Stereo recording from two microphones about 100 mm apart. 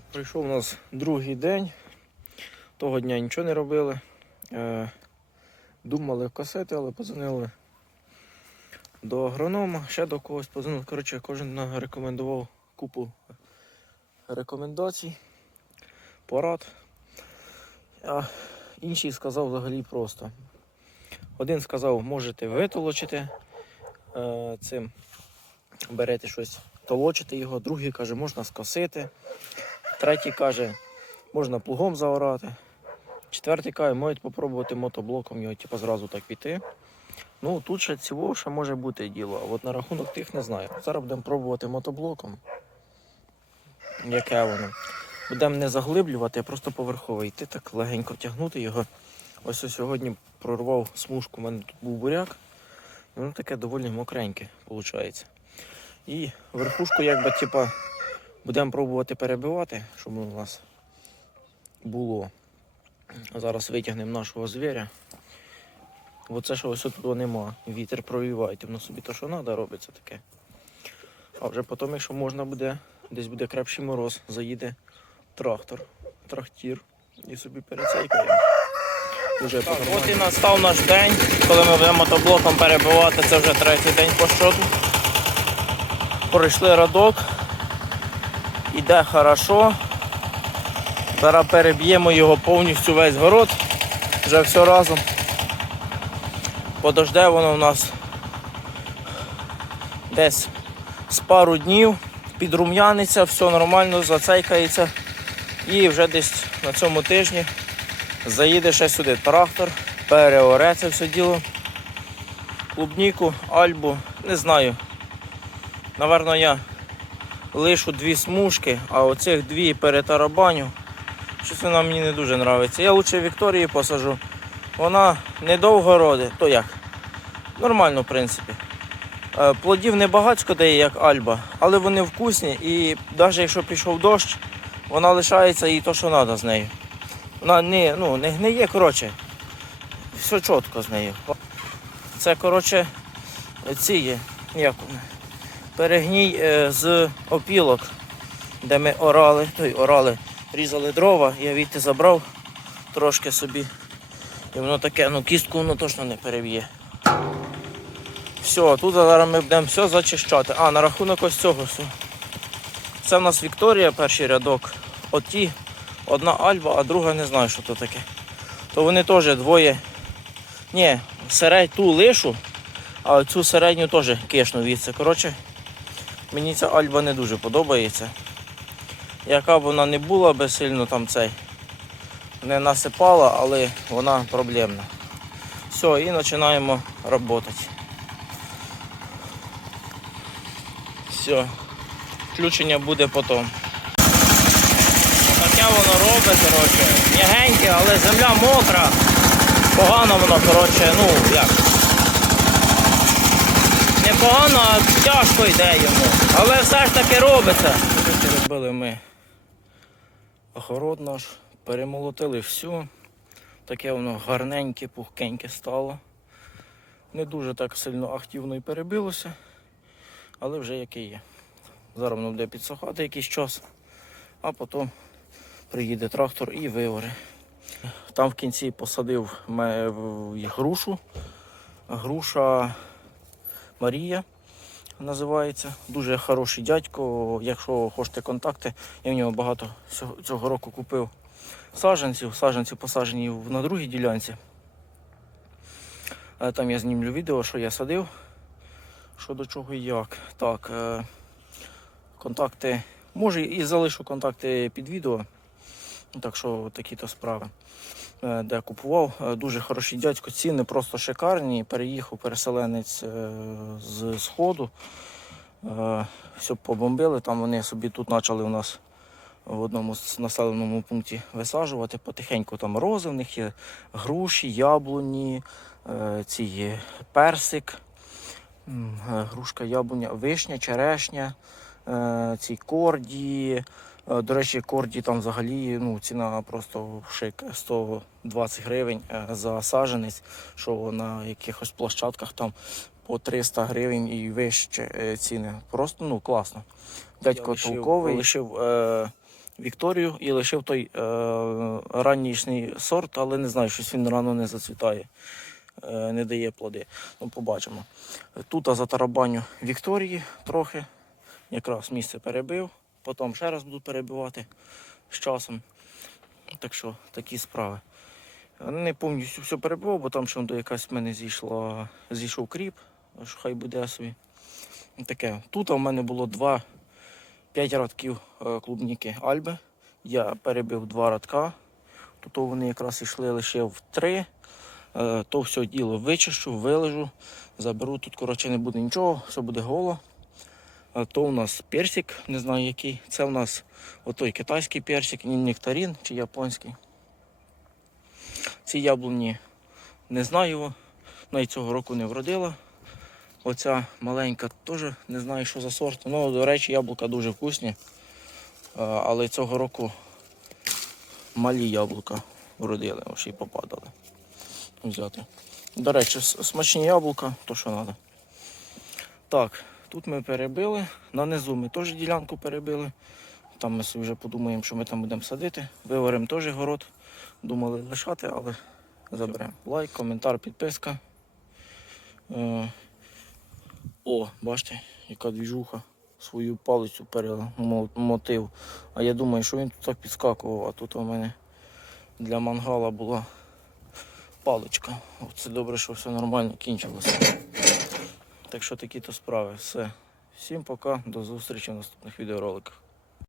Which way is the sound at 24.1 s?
15° right (ahead or behind).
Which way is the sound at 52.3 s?
20° right (ahead or behind).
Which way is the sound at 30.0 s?
20° right (ahead or behind).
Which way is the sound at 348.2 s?
30° right (ahead or behind).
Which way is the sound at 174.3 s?
20° right (ahead or behind).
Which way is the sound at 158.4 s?
25° right (ahead or behind).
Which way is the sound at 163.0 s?
20° right (ahead or behind).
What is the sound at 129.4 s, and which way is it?
Speech, 25° right (ahead or behind).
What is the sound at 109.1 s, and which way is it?
Speech, 25° right (ahead or behind).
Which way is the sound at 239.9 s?
30° right (ahead or behind).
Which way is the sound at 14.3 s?
40° right (ahead or behind).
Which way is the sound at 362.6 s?
10° right (ahead or behind).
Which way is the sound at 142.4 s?
20° right (ahead or behind).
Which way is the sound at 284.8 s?
25° right (ahead or behind).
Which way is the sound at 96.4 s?
15° right (ahead or behind).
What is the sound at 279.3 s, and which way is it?
Speech, 40° right (ahead or behind).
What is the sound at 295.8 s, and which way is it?
Speech, 25° right (ahead or behind).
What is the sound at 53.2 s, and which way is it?
Speech, 15° right (ahead or behind).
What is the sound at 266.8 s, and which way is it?
Speech, 40° right (ahead or behind).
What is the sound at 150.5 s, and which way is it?
Speech, 40° right (ahead or behind).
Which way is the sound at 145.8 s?
20° right (ahead or behind).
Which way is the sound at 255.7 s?
45° right (ahead or behind).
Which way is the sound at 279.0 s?
25° right (ahead or behind).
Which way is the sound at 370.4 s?
40° right (ahead or behind).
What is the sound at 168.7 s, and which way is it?
Speech, 20° right (ahead or behind).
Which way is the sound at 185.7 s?
25° right (ahead or behind).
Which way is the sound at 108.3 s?
40° right (ahead or behind).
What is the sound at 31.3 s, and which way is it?
Speech, 30° right (ahead or behind).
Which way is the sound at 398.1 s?
10° right (ahead or behind).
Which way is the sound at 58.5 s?
20° right (ahead or behind).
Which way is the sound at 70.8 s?
15° right (ahead or behind).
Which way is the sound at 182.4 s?
20° right (ahead or behind).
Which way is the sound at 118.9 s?
10° right (ahead or behind).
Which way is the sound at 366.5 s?
40° right (ahead or behind).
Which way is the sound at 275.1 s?
35° right (ahead or behind).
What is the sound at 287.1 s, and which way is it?
Speech, 20° right (ahead or behind).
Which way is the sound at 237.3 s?
25° right (ahead or behind).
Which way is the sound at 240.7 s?
15° right (ahead or behind).